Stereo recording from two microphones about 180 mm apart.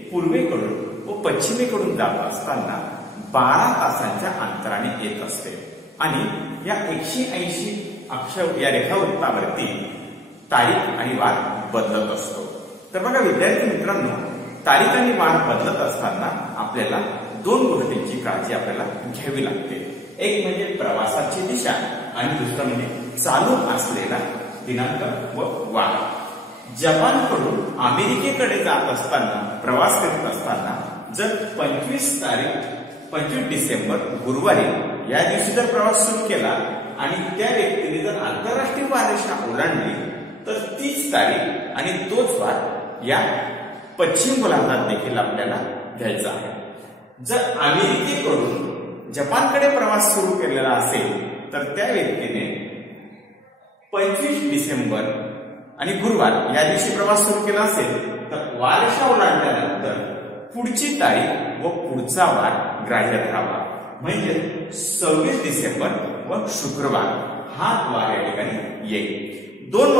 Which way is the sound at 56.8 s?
15° left (ahead or behind).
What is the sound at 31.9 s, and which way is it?
A man's voice, centre (ahead or behind).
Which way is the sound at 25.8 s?
10° left (ahead or behind).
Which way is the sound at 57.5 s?
Centre (ahead or behind).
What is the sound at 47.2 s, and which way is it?
A man's voice, centre (ahead or behind).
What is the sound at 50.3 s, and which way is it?
A man's voice, 15° left (ahead or behind).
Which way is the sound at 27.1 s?
Centre (ahead or behind).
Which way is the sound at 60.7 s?
Centre (ahead or behind).